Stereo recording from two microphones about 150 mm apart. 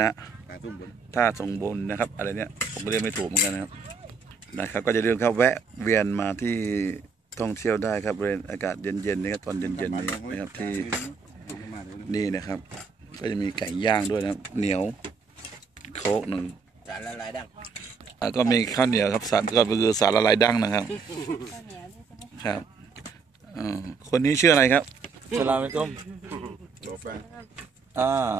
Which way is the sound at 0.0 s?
20° left (ahead or behind).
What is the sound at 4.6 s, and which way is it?
Speech, 15° left (ahead or behind).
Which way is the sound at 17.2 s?
30° left (ahead or behind).